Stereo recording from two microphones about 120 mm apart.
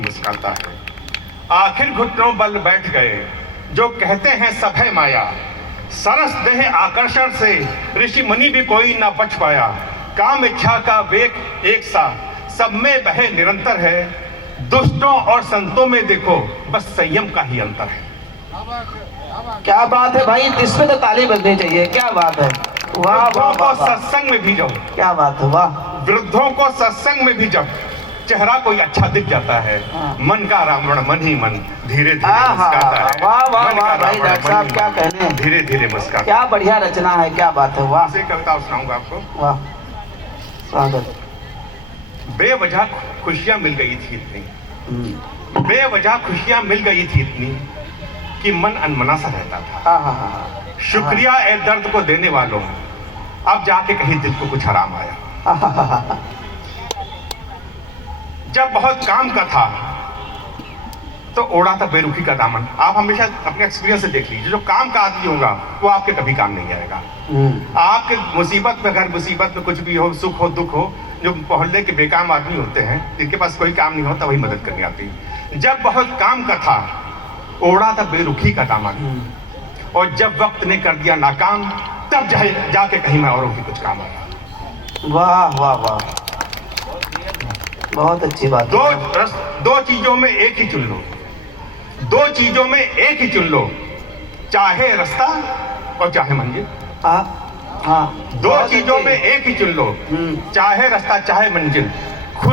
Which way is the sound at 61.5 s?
35° right (ahead or behind).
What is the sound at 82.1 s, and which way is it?
A man's voice, 30° right (ahead or behind).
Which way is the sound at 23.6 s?
35° right (ahead or behind).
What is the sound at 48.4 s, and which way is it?
A man's voice, 35° right (ahead or behind).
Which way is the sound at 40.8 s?
35° right (ahead or behind).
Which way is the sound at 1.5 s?
40° right (ahead or behind).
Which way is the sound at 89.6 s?
40° right (ahead or behind).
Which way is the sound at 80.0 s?
30° right (ahead or behind).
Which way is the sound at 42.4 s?
35° right (ahead or behind).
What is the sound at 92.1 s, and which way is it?
A man's voice, 40° right (ahead or behind).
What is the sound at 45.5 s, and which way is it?
A man's voice, 30° right (ahead or behind).